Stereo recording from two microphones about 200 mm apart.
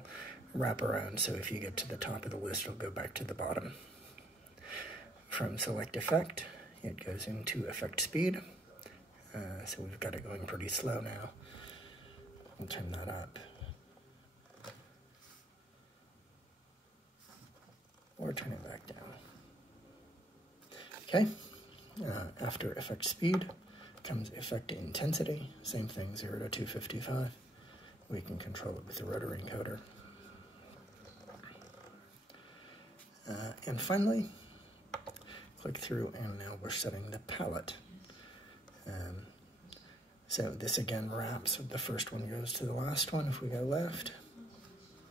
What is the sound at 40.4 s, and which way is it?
Speech, 25° left (ahead or behind).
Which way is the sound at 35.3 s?
20° left (ahead or behind).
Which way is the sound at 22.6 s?
25° left (ahead or behind).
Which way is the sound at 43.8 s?
30° left (ahead or behind).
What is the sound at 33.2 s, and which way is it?
Speech, 20° left (ahead or behind).